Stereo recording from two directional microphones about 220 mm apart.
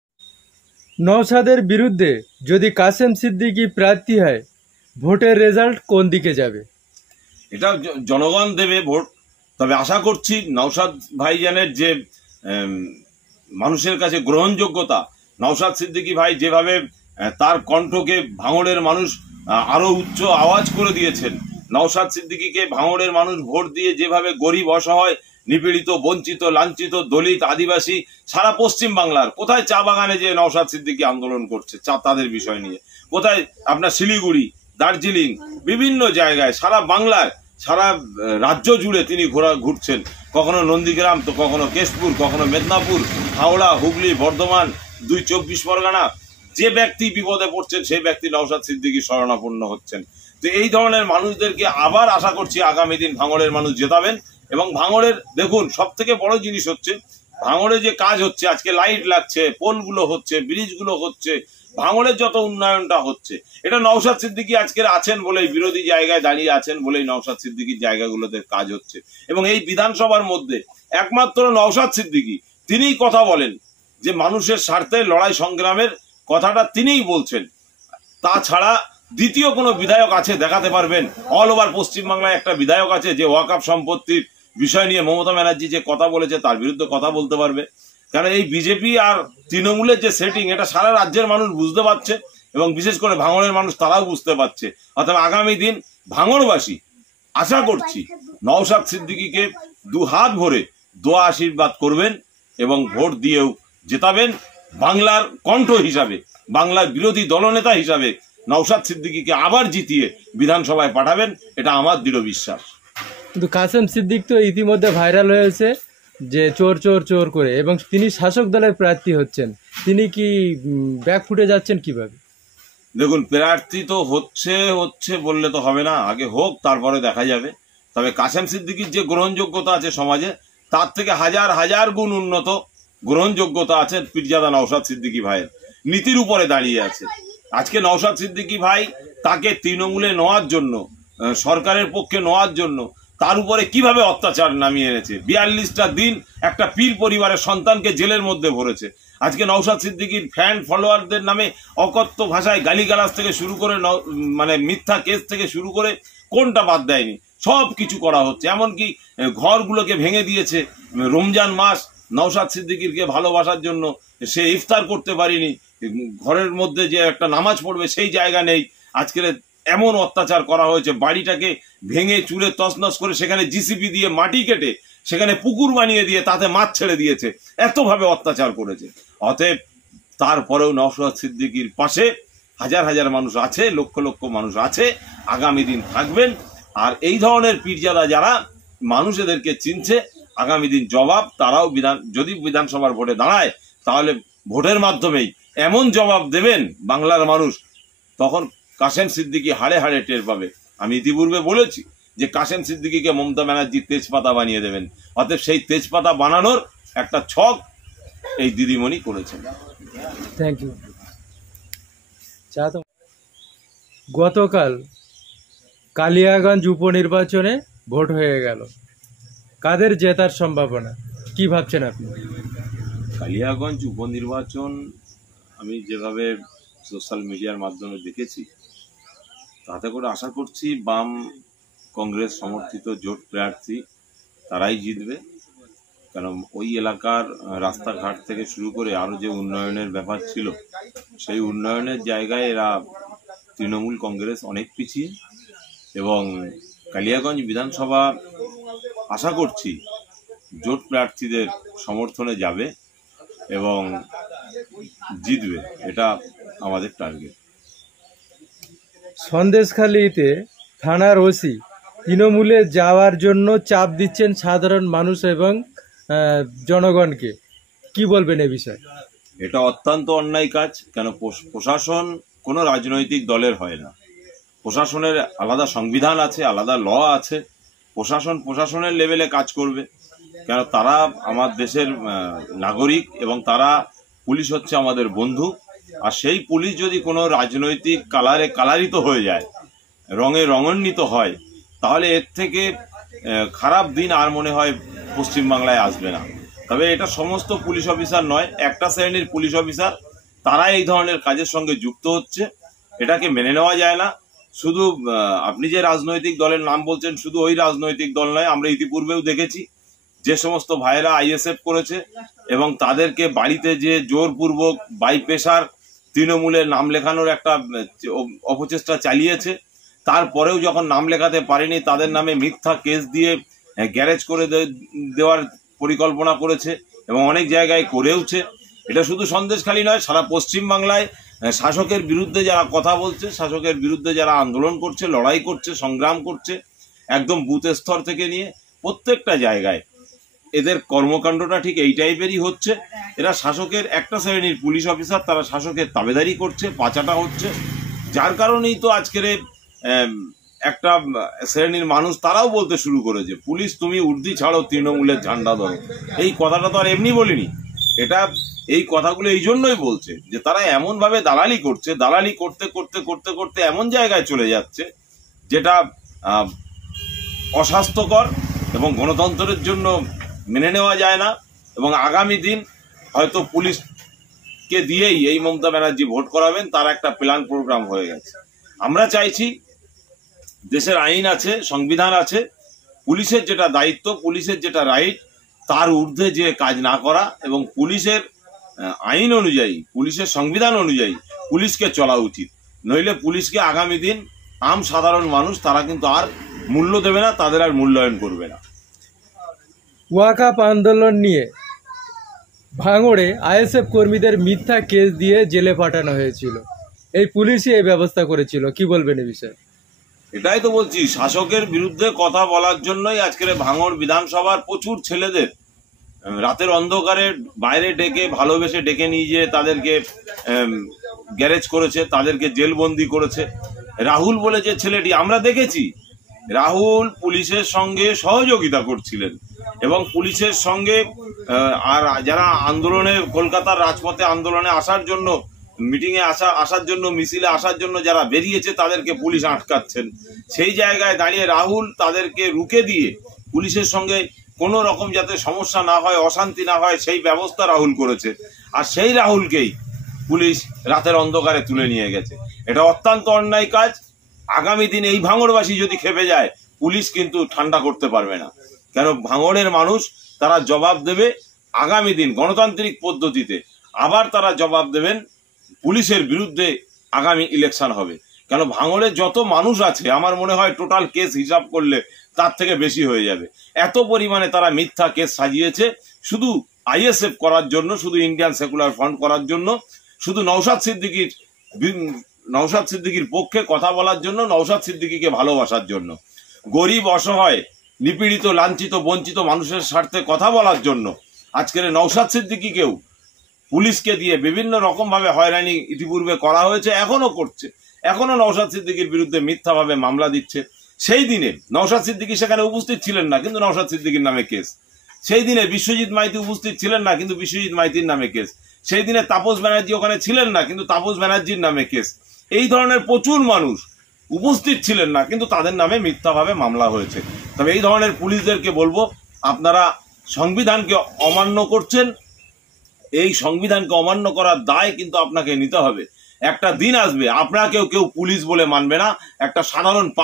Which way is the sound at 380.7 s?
10° right (ahead or behind).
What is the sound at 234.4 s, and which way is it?
Speech, 10° right (ahead or behind).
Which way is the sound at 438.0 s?
5° right (ahead or behind).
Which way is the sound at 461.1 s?
5° right (ahead or behind).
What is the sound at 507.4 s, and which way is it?
A man's voice, 5° right (ahead or behind).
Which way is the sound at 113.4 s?
20° right (ahead or behind).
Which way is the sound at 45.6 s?
10° right (ahead or behind).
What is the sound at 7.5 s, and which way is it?
A man's voice, 5° right (ahead or behind).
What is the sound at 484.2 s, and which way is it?
A man's voice, 10° right (ahead or behind).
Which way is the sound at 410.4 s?
10° right (ahead or behind).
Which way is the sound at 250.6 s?
5° right (ahead or behind).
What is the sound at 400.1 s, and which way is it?
A man's voice, 10° right (ahead or behind).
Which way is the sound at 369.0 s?
5° right (ahead or behind).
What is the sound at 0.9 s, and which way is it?
A man's voice, 5° right (ahead or behind).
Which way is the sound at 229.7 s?
10° right (ahead or behind).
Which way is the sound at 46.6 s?
5° right (ahead or behind).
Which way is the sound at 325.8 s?
5° right (ahead or behind).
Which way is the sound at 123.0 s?
5° right (ahead or behind).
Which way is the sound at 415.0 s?
5° right (ahead or behind).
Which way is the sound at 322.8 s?
5° right (ahead or behind).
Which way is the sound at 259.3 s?
10° right (ahead or behind).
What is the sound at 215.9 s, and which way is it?
A man's voice, 10° right (ahead or behind).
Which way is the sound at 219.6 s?
15° right (ahead or behind).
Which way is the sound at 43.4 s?
5° right (ahead or behind).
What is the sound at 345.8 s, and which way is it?
A man's voice, 5° right (ahead or behind).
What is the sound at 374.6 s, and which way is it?
A man's voice, 5° right (ahead or behind).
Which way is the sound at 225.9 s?
10° right (ahead or behind).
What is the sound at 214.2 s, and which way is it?
A man's voice, 15° right (ahead or behind).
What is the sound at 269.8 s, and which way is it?
A man's voice, 10° right (ahead or behind).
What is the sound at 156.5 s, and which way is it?
A man's voice, 5° right (ahead or behind).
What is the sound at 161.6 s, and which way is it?
A man's voice, 5° right (ahead or behind).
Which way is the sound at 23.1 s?
5° right (ahead or behind).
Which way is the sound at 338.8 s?
5° right (ahead or behind).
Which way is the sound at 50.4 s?
5° right (ahead or behind).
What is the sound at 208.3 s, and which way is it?
Speech, 5° right (ahead or behind).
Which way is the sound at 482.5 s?
10° right (ahead or behind).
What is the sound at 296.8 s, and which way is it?
A man's voice, 5° right (ahead or behind).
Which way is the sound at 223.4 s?
10° right (ahead or behind).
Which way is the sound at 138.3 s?
5° right (ahead or behind).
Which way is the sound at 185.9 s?
10° right (ahead or behind).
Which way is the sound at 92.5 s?
5° right (ahead or behind).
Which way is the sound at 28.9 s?
5° right (ahead or behind).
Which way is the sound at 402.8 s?
15° right (ahead or behind).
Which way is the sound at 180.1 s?
10° right (ahead or behind).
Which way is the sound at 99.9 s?
5° right (ahead or behind).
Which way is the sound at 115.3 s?
20° right (ahead or behind).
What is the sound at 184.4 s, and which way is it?
A man's voice, 5° right (ahead or behind).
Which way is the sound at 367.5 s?
5° right (ahead or behind).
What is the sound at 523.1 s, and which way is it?
A man's voice, 5° right (ahead or behind).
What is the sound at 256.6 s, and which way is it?
Speech, 10° right (ahead or behind).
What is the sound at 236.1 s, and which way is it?
Speech, 10° right (ahead or behind).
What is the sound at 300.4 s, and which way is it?
A man's voice, 5° right (ahead or behind).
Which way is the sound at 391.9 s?
5° right (ahead or behind).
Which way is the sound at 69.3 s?
10° right (ahead or behind).